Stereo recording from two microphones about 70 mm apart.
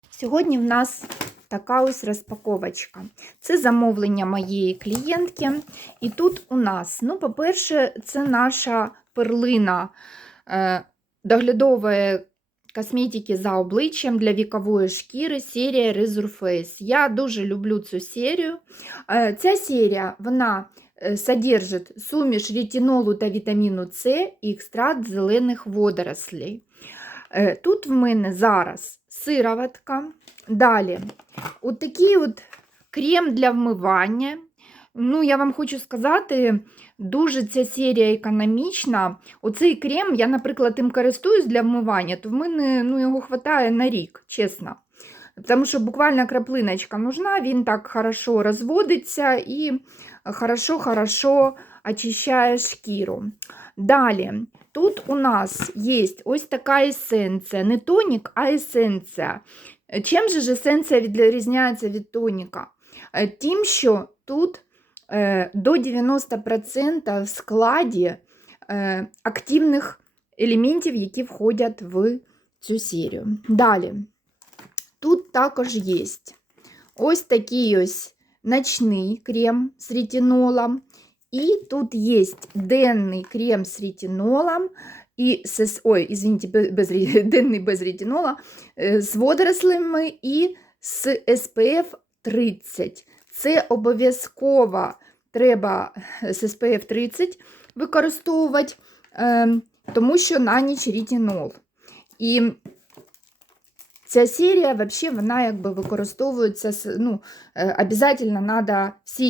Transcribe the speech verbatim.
Сьогодні в нас така ось розпаковочка. Це замовлення моєї клієнтки. І тут у нас, ну, по-перше, це наша перлина е, доглядової косметики за обличчям для вікової шкіри, серія Resurface. Я дуже люблю цю серію. Е, ця серія, вона содержить суміш ретинолу та вітаміну С і екстракт зелених водорослей. Тут в мене зараз сироватка. Далі, от такий от крем для вмивання. Ну, я вам хочу сказати, дуже ця серія економічна. Оцей крем, я, наприклад, тим користуюсь для вмивання, то в мене, ну, його хватає на рік, чесно. Тому що буквально краплиночка нужна, він так хорошо розводиться і хорошо-хорошо очищає шкіру. Далі, тут у нас є ось така есенція, не тонік, а есенція. Чим же есенція відрізняється від тоніка? Тим, що тут до дев'яноста відсотків в складі активних елементів, які входять в цю серію. Далі, тут також є ось такий ось ночний крем з ретинолом. І тут є денний крем з ретинолом, і, ой, извините, без, денний без ретинола, з водорослями і з ес пі еф тридцять. Це обов'язково треба з ес пі еф тридцять використовувати, тому що на ніч ретинол. І ця серія, взагалі, вона якби використовується, ну, обов'язково треба всі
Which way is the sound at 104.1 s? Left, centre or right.
Left.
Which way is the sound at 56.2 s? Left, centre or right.
Left.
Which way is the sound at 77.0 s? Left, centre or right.
Left.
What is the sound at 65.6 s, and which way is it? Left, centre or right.
A woman's voice, left.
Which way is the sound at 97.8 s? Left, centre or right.
Left.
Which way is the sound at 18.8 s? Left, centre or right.
Left.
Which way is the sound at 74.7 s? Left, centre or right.
Left.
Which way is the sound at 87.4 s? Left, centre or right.
Left.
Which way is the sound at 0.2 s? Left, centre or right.
Left.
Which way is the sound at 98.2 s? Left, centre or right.
Left.